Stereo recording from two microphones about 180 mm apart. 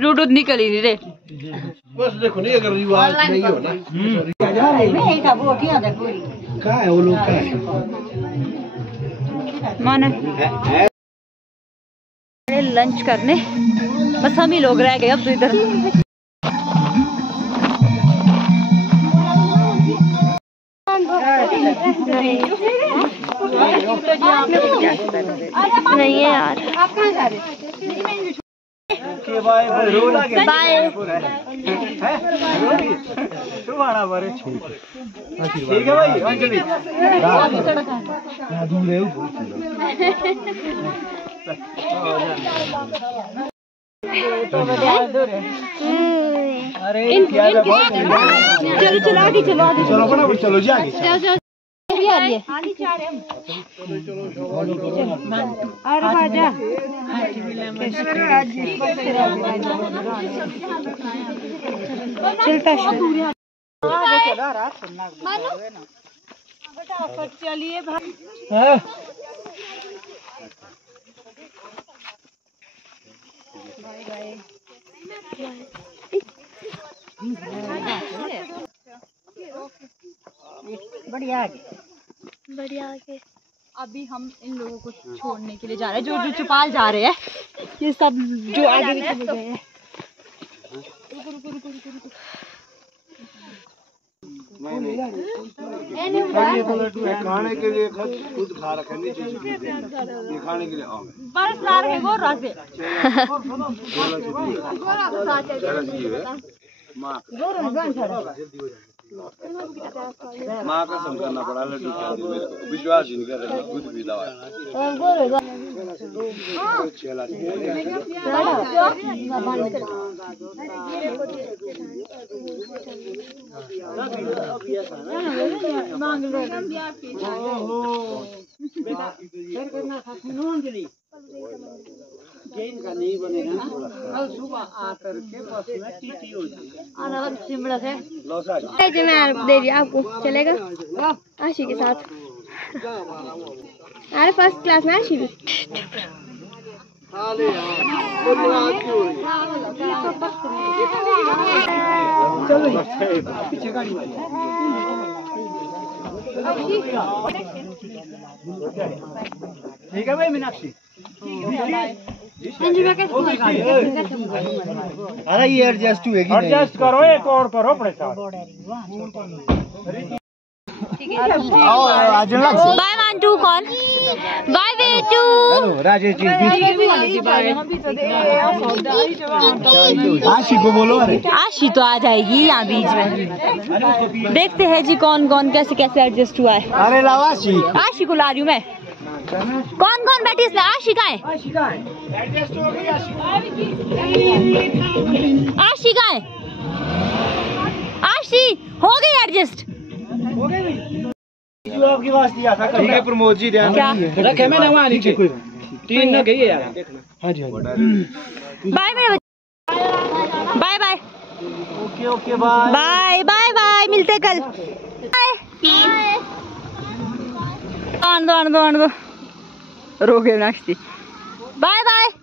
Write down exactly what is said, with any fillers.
दूध निकल ही नहीं रहे। बस देखो नहीं, अगर रिवाज नहीं हो ना नहीं था वो क्या था पूरी क्या है वो लोग क्या है माने लंच करने बस हम ही लोग रह गए अब तो इधर। नहीं है यार, आप कहाँ जा रहे हैं? बाय ठीक है भाई अंजलि अरे चलो चलो आगे चलो आगे चलो बड़ा चलो जी आगे चलो आगे चार हम और बाजा चलता चलिए भाई बाय बाय बढ़िया बढ़िया आगे। अभी हम इन लोगों को छोड़ने के लिए जा रहे हैं, जो जो चौपाल जा रहे हैं ये सब जो आगे भी चले गए हैं। रुको रुको रुको रुको रुको खाने के लिए खुद खा रखे नीचे से खाने के लिए बस ला रहे वो रास्ते माँ का सम करना पड़ा लड्डू खाते मेरे को विश्वास ही नहीं कर रहे खुद भी दवा जैन का नहीं बनेगा ना, कल सुबह आकर के बस में टीटी हो जाएगी। अलग सिमड़ा है जो मैं दे रही आपको चलेगा आशी के साथ। अरे फर्स्ट क्लास में आशी भी पीछे गाड़ी ठीक है भाई मीनाक्षी अरे ये एडजस्ट हुएगी एडजस्ट करो एक और करो अपने साथ बाय वन टू कौन by way to Rajesh ji आशी को बोलो। अरे आशी तो आ जाएगी यहाँ बीच में, देखते हैं जी कौन कौन कैसे कैसे एडजस्ट हुआ है। अरे लाओ आशी आशी को ला रही हूँ मैं। कौन कौन बैठी इसमें? आशिका है आशिका है आशी हो गई एडजस्ट हो गई। जो आपकी बात दिया था ठीक है प्रमोद जी ध्यान रखे मैंने वहाँ नीचे कोई तीन न गई है यार। हाँ जी bye bye bye bye okay okay bye bye bye bye मिलते कल बाय आन दो आन दो आन दो रोगे नाश्ती बाय बाय।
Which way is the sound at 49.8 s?
25° left (ahead or behind).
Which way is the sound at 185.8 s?
45° right (ahead or behind).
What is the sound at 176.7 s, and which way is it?
A man's voice, 50° right (ahead or behind).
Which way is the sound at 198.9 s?
20° right (ahead or behind).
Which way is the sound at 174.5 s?
5° left (ahead or behind).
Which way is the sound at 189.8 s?
10° right (ahead or behind).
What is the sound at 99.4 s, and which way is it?
Speech, 65° right (ahead or behind).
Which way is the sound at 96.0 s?
15° left (ahead or behind).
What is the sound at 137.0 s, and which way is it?
Speech, 5° left (ahead or behind).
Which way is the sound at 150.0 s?
20° right (ahead or behind).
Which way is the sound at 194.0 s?
45° right (ahead or behind).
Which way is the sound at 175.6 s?
75° right (ahead or behind).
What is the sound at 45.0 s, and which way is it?
Speech, 25° right (ahead or behind).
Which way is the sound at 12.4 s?
10° right (ahead or behind).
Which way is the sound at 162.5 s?
45° left (ahead or behind).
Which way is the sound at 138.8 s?
60° left (ahead or behind).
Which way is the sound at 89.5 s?
Centre (ahead or behind).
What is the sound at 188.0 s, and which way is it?
A woman's voice, 10° right (ahead or behind).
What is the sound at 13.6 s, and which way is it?
Music, 45° right (ahead or behind).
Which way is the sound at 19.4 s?
45° right (ahead or behind).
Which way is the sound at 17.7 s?
30° right (ahead or behind).